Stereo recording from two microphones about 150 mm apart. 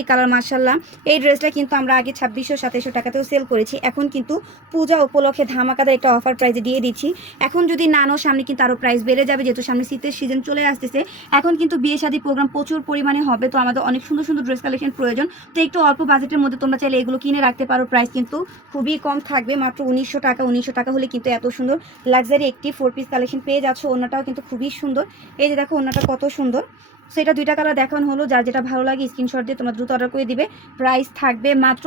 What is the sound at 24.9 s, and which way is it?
Speech, 60° right (ahead or behind).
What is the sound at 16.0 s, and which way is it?
A woman's voice, 55° right (ahead or behind).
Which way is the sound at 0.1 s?
65° right (ahead or behind).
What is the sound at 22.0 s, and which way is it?
A woman's voice, 40° right (ahead or behind).